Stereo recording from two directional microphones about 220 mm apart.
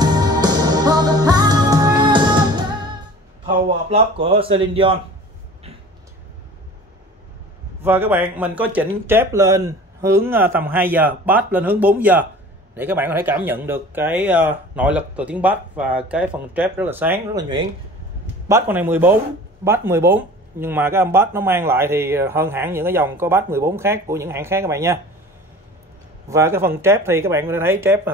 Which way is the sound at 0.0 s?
20° right (ahead or behind).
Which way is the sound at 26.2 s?
10° right (ahead or behind).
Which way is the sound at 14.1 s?
10° right (ahead or behind).